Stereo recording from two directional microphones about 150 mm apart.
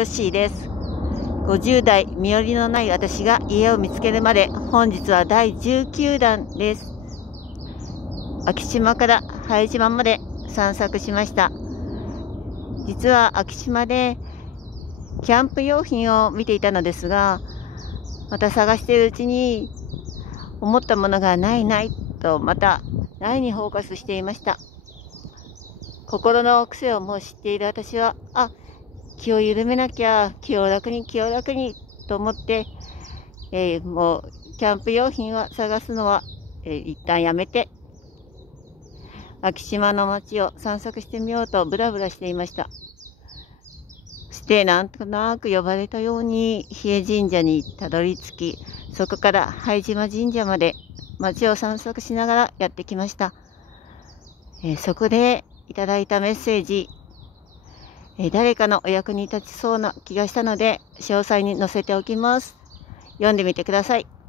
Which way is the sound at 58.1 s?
50° left (ahead or behind).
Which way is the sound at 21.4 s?
55° left (ahead or behind).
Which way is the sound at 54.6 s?
50° left (ahead or behind).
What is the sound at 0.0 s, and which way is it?
Speech, 55° left (ahead or behind).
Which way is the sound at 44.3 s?
50° left (ahead or behind).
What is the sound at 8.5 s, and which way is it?
Speech, 55° left (ahead or behind).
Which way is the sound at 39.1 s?
50° left (ahead or behind).